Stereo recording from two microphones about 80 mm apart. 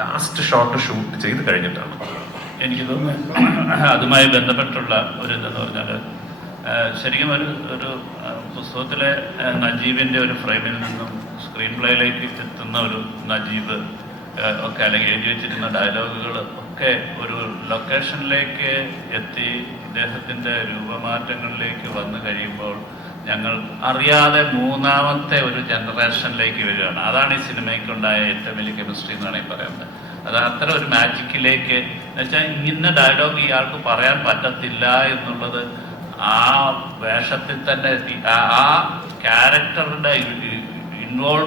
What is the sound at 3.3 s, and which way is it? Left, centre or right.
A man's voice, right.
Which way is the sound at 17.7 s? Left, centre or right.
Right.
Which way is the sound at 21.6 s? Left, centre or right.
Right.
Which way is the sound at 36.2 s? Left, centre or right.
Right.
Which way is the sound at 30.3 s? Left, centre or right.
Centre.